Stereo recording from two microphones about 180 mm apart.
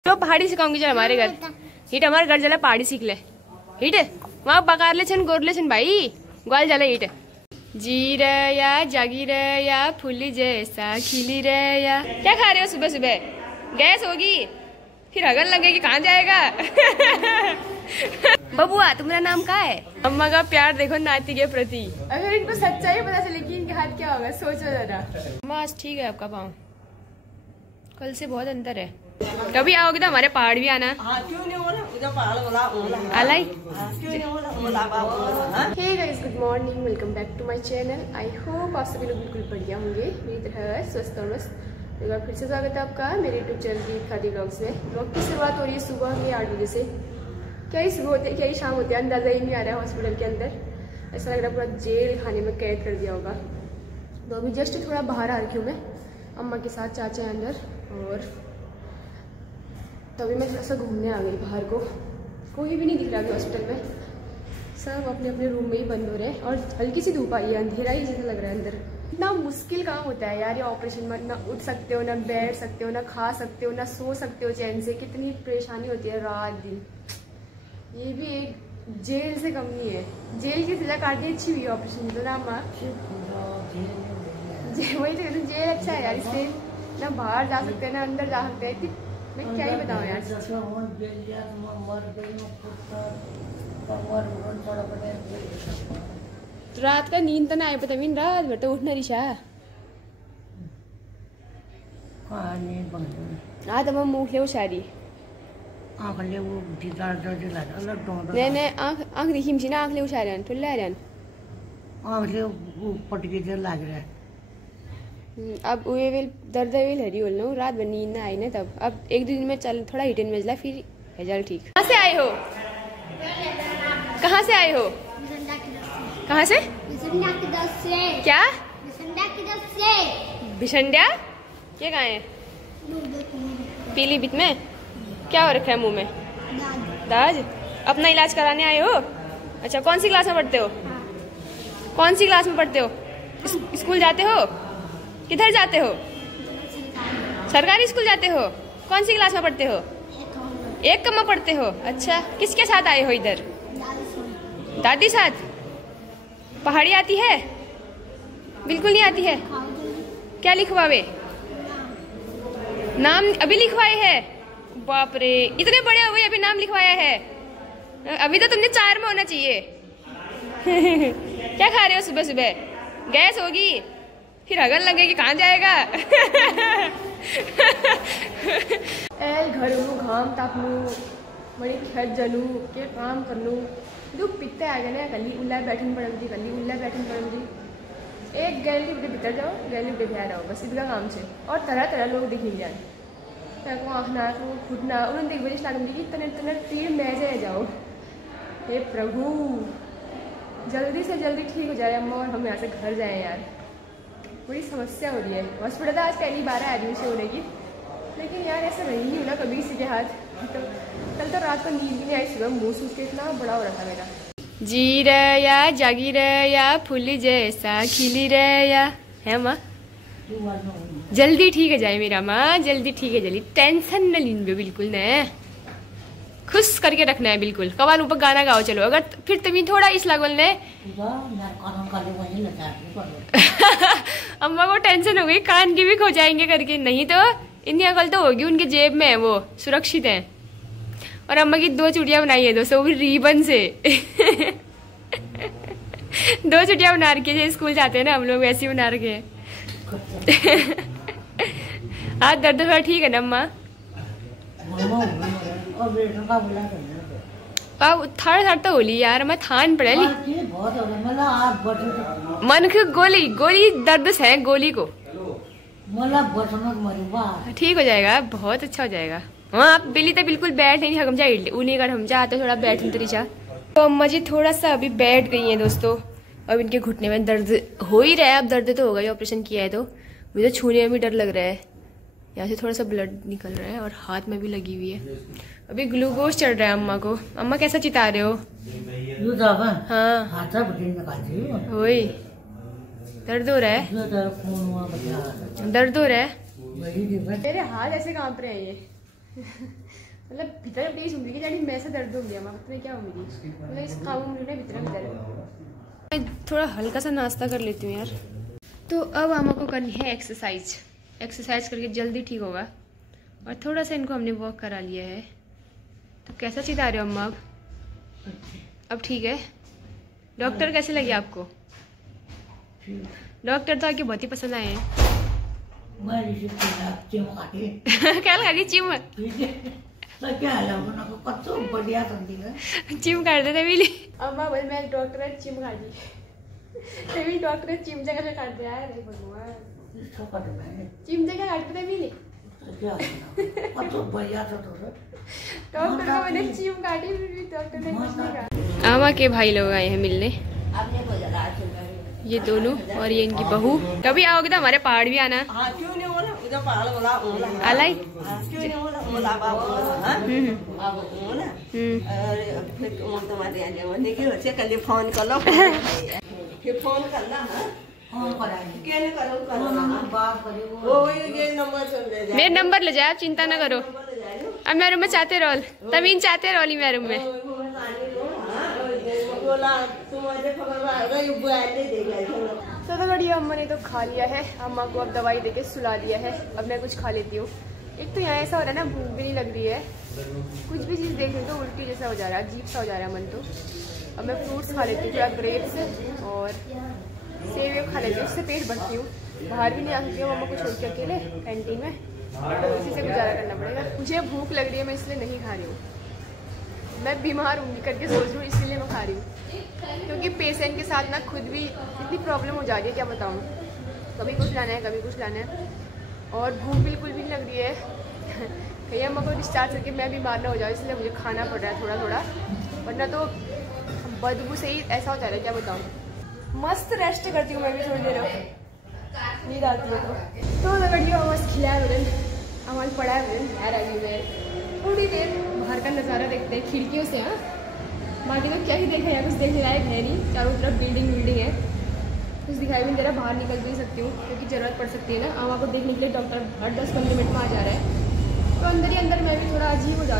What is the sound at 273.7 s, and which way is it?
A woman's voice, centre (ahead or behind).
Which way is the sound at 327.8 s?
5° right (ahead or behind).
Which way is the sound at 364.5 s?
20° right (ahead or behind).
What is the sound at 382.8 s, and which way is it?
A woman's voice, 10° right (ahead or behind).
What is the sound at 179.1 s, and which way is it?
A woman's voice, 15° right (ahead or behind).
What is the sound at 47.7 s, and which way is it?
A woman's voice, 10° right (ahead or behind).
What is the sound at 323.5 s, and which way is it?
A woman's voice, 15° right (ahead or behind).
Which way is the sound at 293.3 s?
5° right (ahead or behind).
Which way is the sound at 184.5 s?
15° right (ahead or behind).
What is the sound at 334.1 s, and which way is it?
A woman's voice, 10° left (ahead or behind).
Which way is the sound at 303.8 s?
15° right (ahead or behind).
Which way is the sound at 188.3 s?
15° right (ahead or behind).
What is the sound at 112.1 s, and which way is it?
A woman's voice, 15° right (ahead or behind).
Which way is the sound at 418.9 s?
15° right (ahead or behind).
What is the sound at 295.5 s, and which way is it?
A woman's voice, 5° right (ahead or behind).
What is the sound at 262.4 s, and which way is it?
A woman's voice, 10° right (ahead or behind).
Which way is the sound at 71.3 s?
15° right (ahead or behind).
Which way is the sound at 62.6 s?
25° right (ahead or behind).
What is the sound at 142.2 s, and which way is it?
A woman's voice, 5° right (ahead or behind).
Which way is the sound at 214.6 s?
5° right (ahead or behind).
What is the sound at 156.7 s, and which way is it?
Speech, 5° right (ahead or behind).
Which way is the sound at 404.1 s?
10° right (ahead or behind).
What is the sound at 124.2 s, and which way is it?
A woman's voice, 5° right (ahead or behind).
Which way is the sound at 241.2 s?
5° right (ahead or behind).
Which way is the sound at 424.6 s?
10° right (ahead or behind).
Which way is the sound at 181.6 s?
15° right (ahead or behind).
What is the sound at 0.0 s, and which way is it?
A woman's voice, 10° right (ahead or behind).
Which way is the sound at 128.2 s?
5° right (ahead or behind).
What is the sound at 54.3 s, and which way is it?
A woman's voice, 15° right (ahead or behind).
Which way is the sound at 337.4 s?
10° left (ahead or behind).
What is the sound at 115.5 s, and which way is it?
A woman's voice, 5° right (ahead or behind).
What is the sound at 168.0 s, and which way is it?
A woman's voice, 5° right (ahead or behind).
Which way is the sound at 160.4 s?
5° right (ahead or behind).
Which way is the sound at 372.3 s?
Centre (ahead or behind).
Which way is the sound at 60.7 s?
15° right (ahead or behind).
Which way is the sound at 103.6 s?
15° right (ahead or behind).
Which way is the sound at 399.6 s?
10° right (ahead or behind).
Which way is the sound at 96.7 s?
30° right (ahead or behind).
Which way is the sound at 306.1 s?
Centre (ahead or behind).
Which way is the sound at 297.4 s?
15° right (ahead or behind).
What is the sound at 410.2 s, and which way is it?
A woman's voice, 10° right (ahead or behind).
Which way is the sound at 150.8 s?
5° right (ahead or behind).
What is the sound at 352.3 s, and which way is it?
A woman's voice, centre (ahead or behind).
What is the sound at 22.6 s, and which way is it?
A woman's voice, 90° right.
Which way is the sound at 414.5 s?
15° right (ahead or behind).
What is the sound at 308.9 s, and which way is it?
A woman's voice, 5° right (ahead or behind).